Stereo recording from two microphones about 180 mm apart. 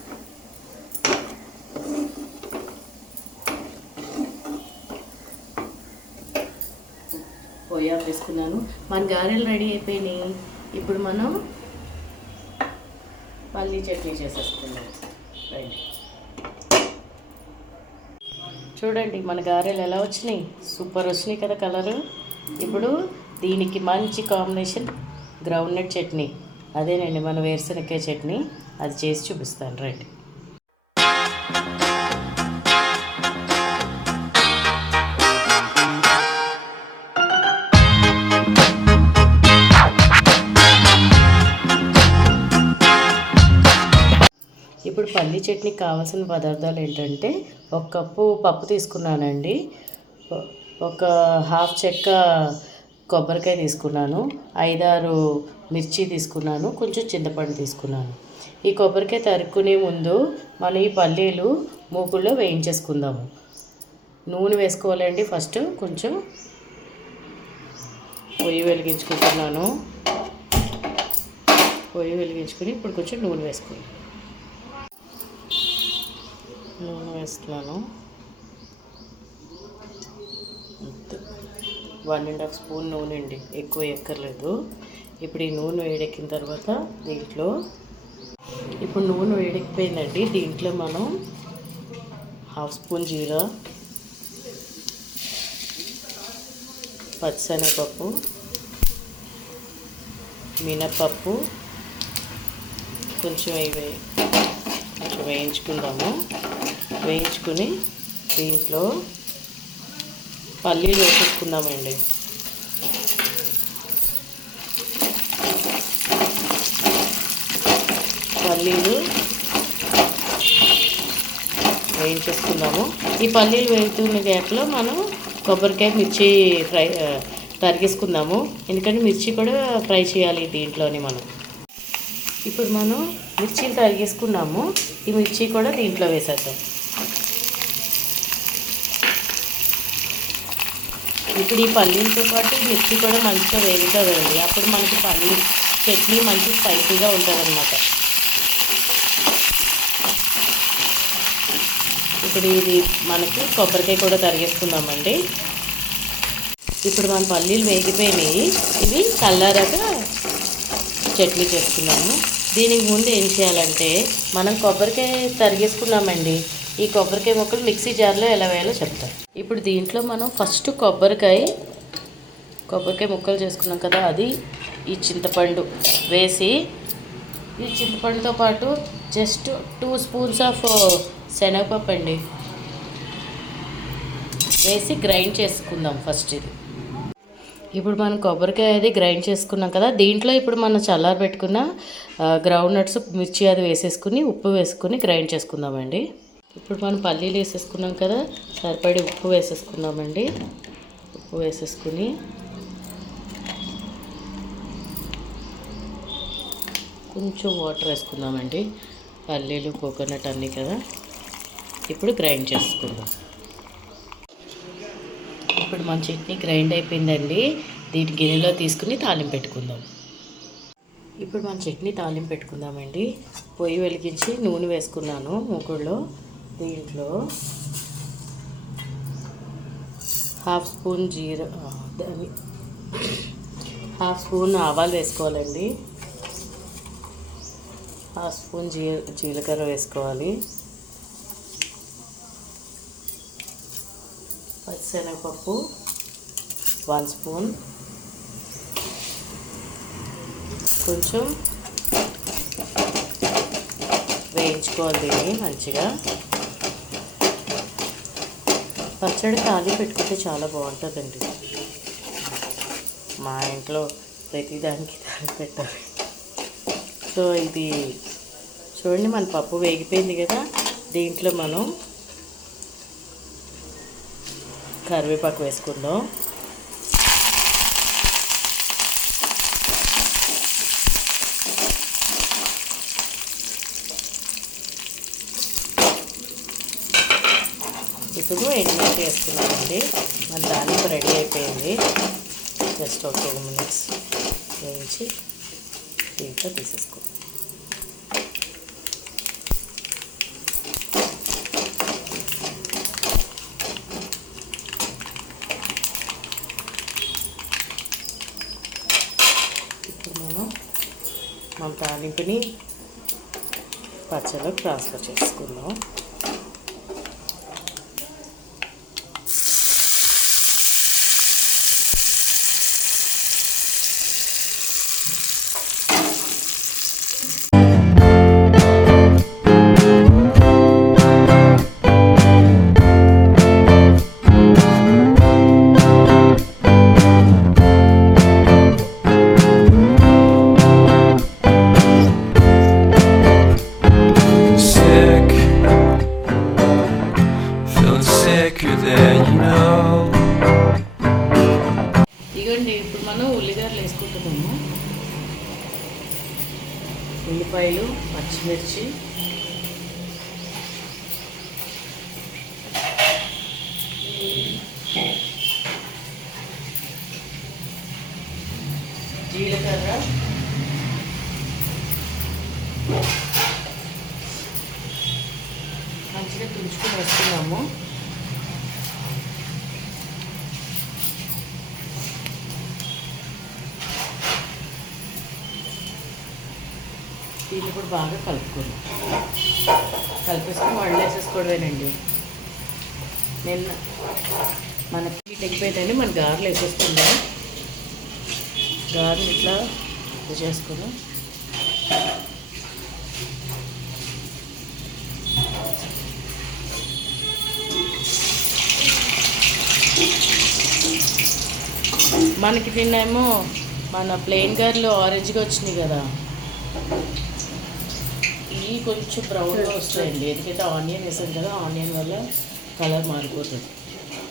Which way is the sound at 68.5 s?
10° right (ahead or behind).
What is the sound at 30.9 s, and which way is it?
Music, centre (ahead or behind).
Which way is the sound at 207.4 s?
10° left (ahead or behind).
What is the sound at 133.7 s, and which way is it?
Speech, centre (ahead or behind).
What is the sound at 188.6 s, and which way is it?
Speech, centre (ahead or behind).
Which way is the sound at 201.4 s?
Centre (ahead or behind).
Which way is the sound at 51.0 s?
20° right (ahead or behind).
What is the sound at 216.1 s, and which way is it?
Speech, centre (ahead or behind).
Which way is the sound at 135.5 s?
Centre (ahead or behind).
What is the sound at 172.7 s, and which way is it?
Speech, centre (ahead or behind).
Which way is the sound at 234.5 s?
5° right (ahead or behind).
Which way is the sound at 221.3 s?
Centre (ahead or behind).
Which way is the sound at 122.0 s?
Centre (ahead or behind).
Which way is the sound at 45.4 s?
10° right (ahead or behind).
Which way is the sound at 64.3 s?
5° right (ahead or behind).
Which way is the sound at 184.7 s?
10° right (ahead or behind).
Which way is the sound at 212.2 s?
5° right (ahead or behind).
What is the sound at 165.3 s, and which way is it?
Speech, 5° left (ahead or behind).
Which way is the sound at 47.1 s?
15° right (ahead or behind).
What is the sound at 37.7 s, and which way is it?
Music, centre (ahead or behind).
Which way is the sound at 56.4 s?
5° right (ahead or behind).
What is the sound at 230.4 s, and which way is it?
A woman's voice, 5° right (ahead or behind).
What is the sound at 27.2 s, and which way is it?
Speech, centre (ahead or behind).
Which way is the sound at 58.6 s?
15° right (ahead or behind).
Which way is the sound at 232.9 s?
20° right (ahead or behind).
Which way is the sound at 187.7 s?
Centre (ahead or behind).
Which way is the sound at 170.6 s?
Centre (ahead or behind).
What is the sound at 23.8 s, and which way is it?
Speech, centre (ahead or behind).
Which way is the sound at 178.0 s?
20° right (ahead or behind).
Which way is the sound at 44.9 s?
5° right (ahead or behind).